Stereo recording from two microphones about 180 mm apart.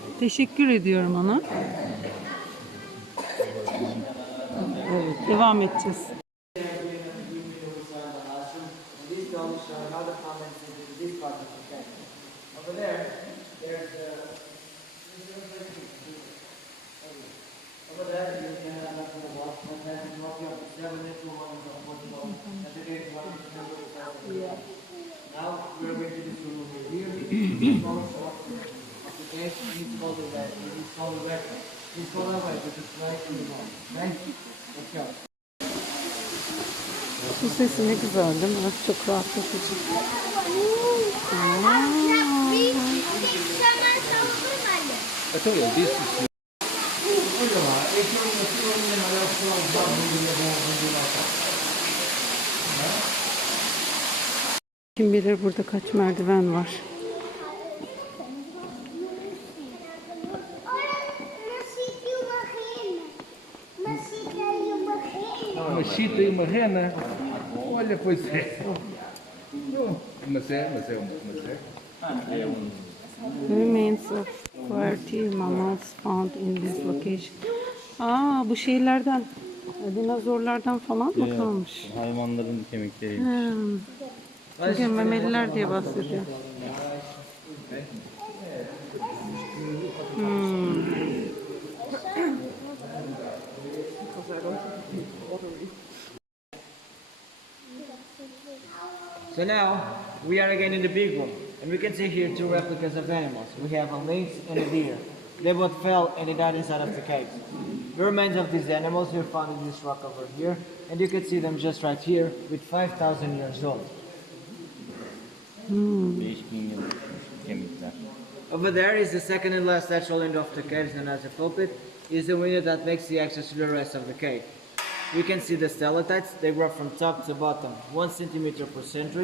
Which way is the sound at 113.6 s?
50° left (ahead or behind).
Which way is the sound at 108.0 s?
30° left (ahead or behind).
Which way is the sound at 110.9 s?
20° left (ahead or behind).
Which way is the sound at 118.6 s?
65° right (ahead or behind).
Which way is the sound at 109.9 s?
10° left (ahead or behind).